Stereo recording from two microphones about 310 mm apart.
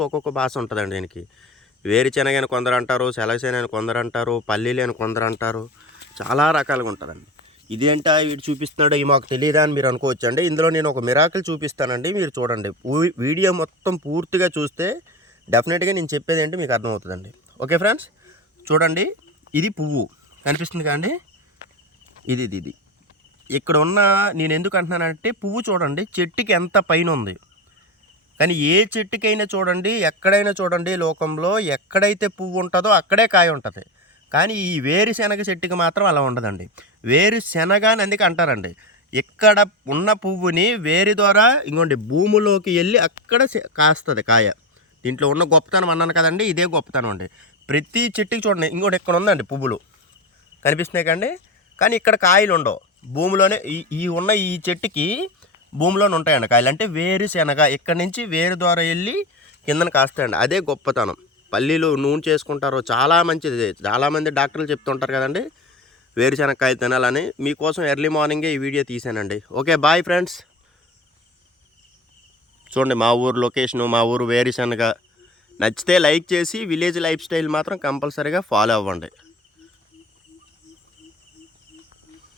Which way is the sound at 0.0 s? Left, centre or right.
Centre.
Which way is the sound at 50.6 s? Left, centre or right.
Centre.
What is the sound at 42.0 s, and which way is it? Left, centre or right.
Speech, right.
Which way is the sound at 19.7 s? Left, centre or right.
Right.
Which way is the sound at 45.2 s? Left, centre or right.
Centre.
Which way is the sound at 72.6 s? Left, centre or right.
Centre.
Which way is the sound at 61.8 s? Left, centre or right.
Centre.